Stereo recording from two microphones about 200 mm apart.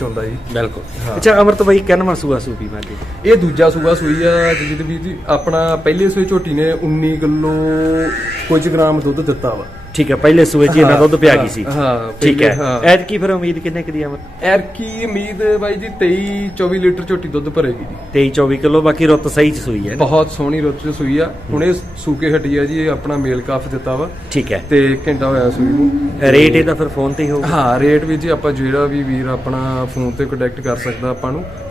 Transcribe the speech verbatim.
ਹੁੰਦਾ ਜੀ ਬਿਲਕੁਲ। ਅੱਛਾ ਅਮਰਤ ਬਾਈ ਕਿੰਨਵਾਂ ਸੂਆ ਸੂਪੀ ਮਾਗੀ? ਇਹ ਦੂਜਾ ਸੂਆ ਸੂਈ ਆ ਜਗਜੀਤ ਵੀਰ ਜੀ। ਆਪਣਾ ਪਹਿਲੇ ਸੂਏ ਝੋਟੀ ਨੇ ਉੱਨੀ ਕਿਲੋ ਕੁਝ ਗ੍ਰਾਮ ਦੁੱਧ ਦਿੱਤਾ ਵਾ। ਠੀਕ ਹੈ, ਪਹਿਲੇ ਸੂਏ ਚ ਇਹਨਾਂ ਦੁੱਧ ਪਿਆ ਗਈ ਸੀ। ਹਾਂ ਠੀਕ ਹੈ। ਐਤਕੀ ਫਿਰ ਉਮੀਦ ਕਿੰਨੇ ਕੁ ਦੀ ਅਮਰ? ਐਤਕੀ ਉਮੀਦ ਬਾਈ ਜੀ ਤੇਈ ਚੌਵੀ ਲੀਟਰ ਝੋਟੀ ਦੁੱਧ ਭਰੇਗੀ ਜੀ। ਤੇਈ ਚੌਵੀ ਕਿਲੋ। ਬਾਕੀ ਰੁੱਤ ਸਹੀ ਚ ਸੂਈ ਹੈ, ਬਹੁਤ ਸੋਹਣੀ ਰੁੱਤ ਚ ਸੂਈ ਆ। ਹੁਣ ਇਹ ਸੂਕੇ ਹਟੀ ਆ ਜੀ, ਇਹ ਆਪਣਾ ਮੇਲ ਕਾਫ ਦਿੱਤਾ ਵਾ। ਠੀਕ ਹੈ, ਤੇ ਘੰਟਾ ਹੋਇਆ ਸੂਈ ਨੂੰ। ਰੇਟ ਇਹਦਾ ਫਿਰ ਫੋਨ ਤੇ ਹੀ ਹੋਊਗਾ? ਹਾਂ ਰੇਟ ਵੀ ਜੀ ਆਪਾਂ ਜਿਹੜਾ ਵੀ ਵੀਰ ਆਪਣਾ ਫੋਨ ਤੇ ਕੰਟੈਕਟ ਕਰ ਸਕਦਾ ਆਪਾਂ ਨੂੰ।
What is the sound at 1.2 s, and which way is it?
A man's voice, centre (ahead or behind).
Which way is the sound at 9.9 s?
Centre (ahead or behind).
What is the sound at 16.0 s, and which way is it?
A man's voice, 5° left (ahead or behind).